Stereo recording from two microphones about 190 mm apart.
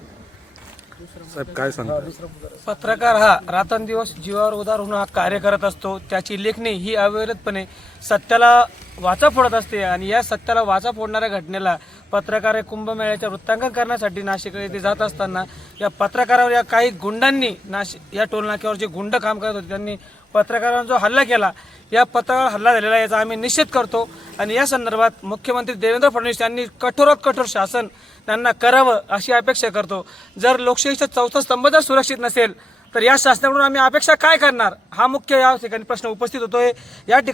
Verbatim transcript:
साहेब काय सांगता? पत्रकार हा रात्रंदिवस जीवावर उदार होऊन हा कार्य करत असतो. त्याची लेखणी ही अविरतपणे सत्याला वाचा फोडत असते आणि या सत्याला वाचा फोडणाऱ्या घटनेला पत्रकार हे कुंभमेळ्याचे वृत्तांकन करण्यासाठी नाशिक येथे जात असताना या पत्रकारावर या काही गुंडांनी नाशिक या टोलनाक्यावर जे गुंड काम करत होते त्यांनी पत्रकारांवर जो हल्ला केला, या पत्रकारावर हल्ला झालेला याचा आम्ही निषेध करतो आणि या संदर्भात मुख्यमंत्री देवेंद्र फडणवीस यांनी कठोरात कठोर शासन त्यांना करावं अशी अपेक्षा करतो. जर लोकशाहीचा चौथा स्तंभ जर सुरक्षित नसेल तर या शासनाकडून आम्ही अपेक्षा काय करणार हा मुख्य या ठिकाणी प्रश्न उपस्थित होतोय. या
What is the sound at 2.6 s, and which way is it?
Speech, centre (ahead or behind).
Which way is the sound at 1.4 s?
10° right (ahead or behind).